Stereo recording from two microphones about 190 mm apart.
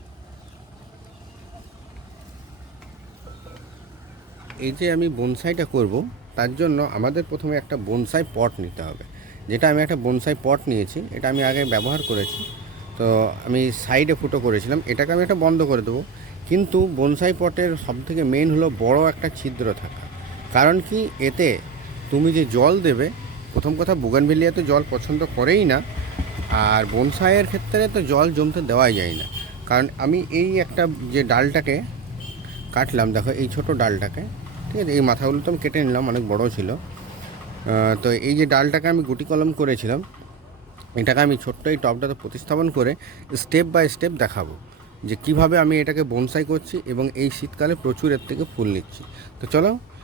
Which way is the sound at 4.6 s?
55° right (ahead or behind).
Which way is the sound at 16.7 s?
45° right (ahead or behind).